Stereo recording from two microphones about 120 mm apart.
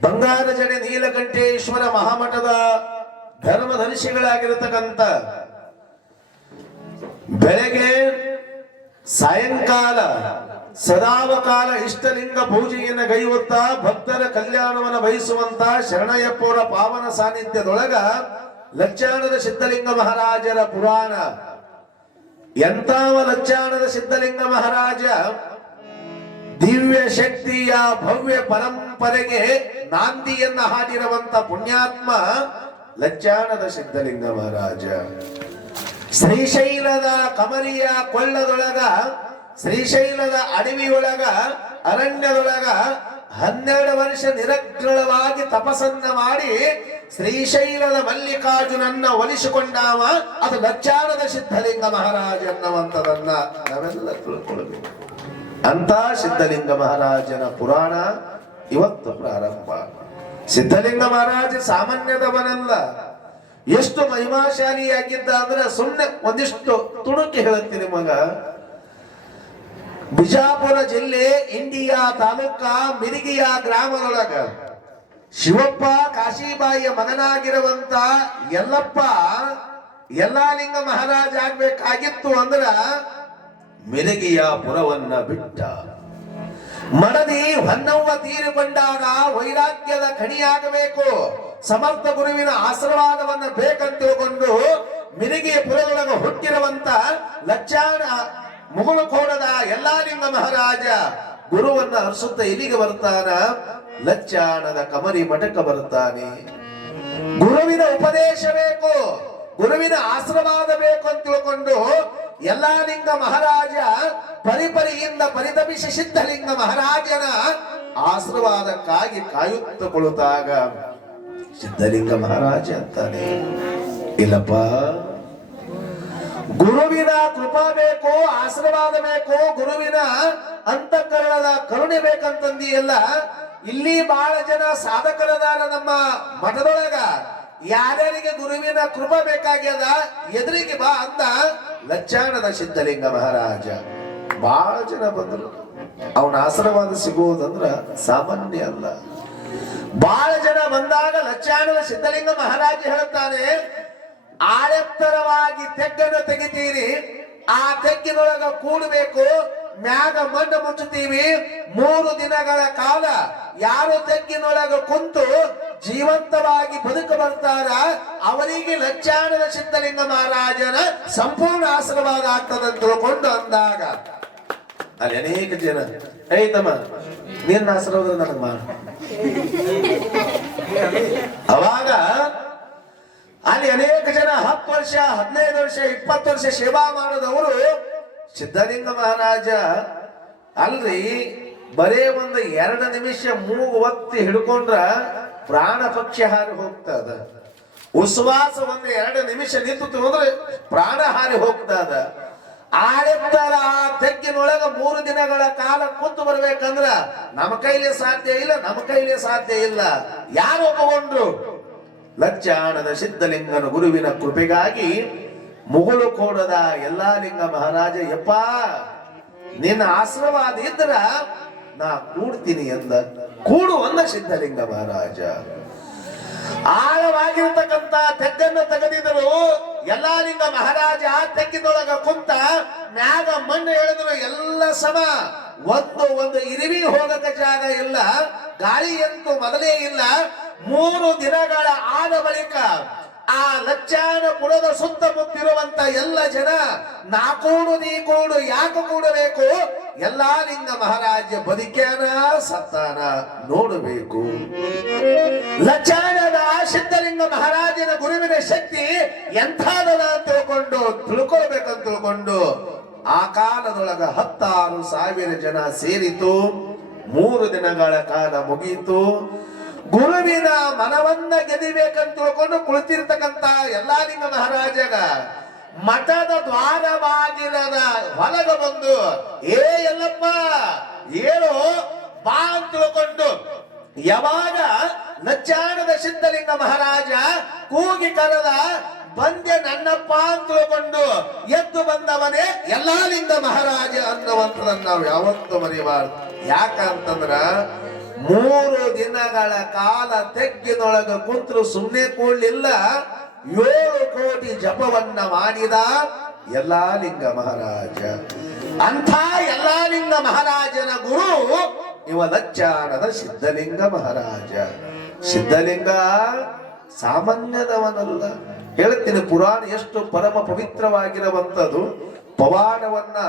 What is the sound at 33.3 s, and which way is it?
A man's voice, 35° left (ahead or behind).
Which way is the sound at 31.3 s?
35° left (ahead or behind).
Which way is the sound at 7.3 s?
35° left (ahead or behind).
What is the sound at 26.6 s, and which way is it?
A man's voice, 35° left (ahead or behind).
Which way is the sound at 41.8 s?
40° left (ahead or behind).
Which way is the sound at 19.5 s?
35° left (ahead or behind).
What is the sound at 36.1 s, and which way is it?
A man's voice, 40° left (ahead or behind).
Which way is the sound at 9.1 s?
35° left (ahead or behind).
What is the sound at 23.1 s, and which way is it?
A man's voice, 35° left (ahead or behind).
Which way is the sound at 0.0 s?
35° left (ahead or behind).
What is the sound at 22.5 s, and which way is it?
A man's voice, 35° left (ahead or behind).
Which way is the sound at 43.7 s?
40° left (ahead or behind).